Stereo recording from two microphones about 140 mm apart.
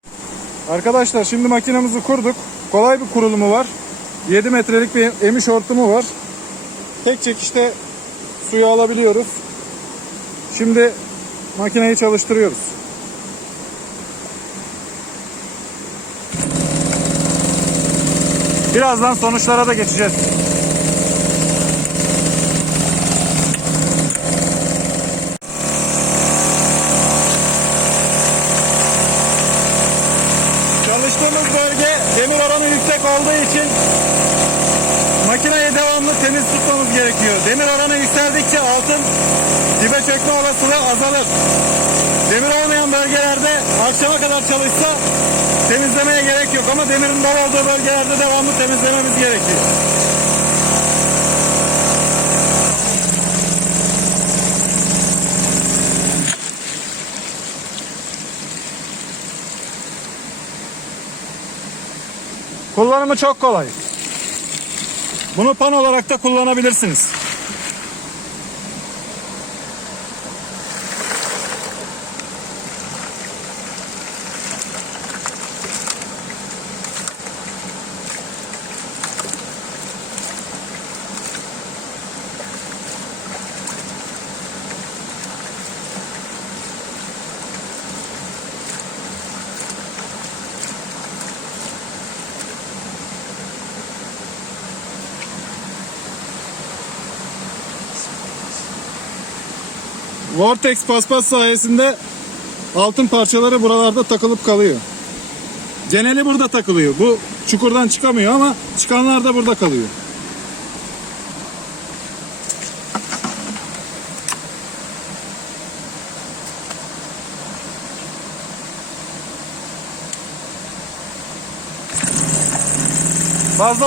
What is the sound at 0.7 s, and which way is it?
Speech, 15° right (ahead or behind).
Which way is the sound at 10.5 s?
20° right (ahead or behind).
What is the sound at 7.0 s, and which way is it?
Speech, 55° right (ahead or behind).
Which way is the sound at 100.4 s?
45° right (ahead or behind).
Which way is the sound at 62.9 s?
20° right (ahead or behind).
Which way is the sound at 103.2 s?
40° right (ahead or behind).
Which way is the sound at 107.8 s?
50° right (ahead or behind).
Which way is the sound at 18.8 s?
15° right (ahead or behind).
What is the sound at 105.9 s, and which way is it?
Speech, 35° right (ahead or behind).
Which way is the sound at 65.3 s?
75° right (ahead or behind).